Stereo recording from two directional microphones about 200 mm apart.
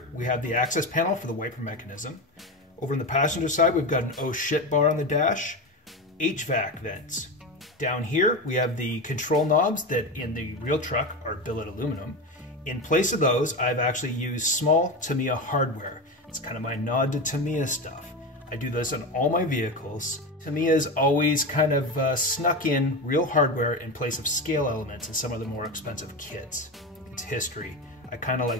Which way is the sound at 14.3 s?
40° left (ahead or behind).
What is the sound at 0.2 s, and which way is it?
Speech, 40° left (ahead or behind).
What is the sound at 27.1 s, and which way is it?
Speech, 40° left (ahead or behind).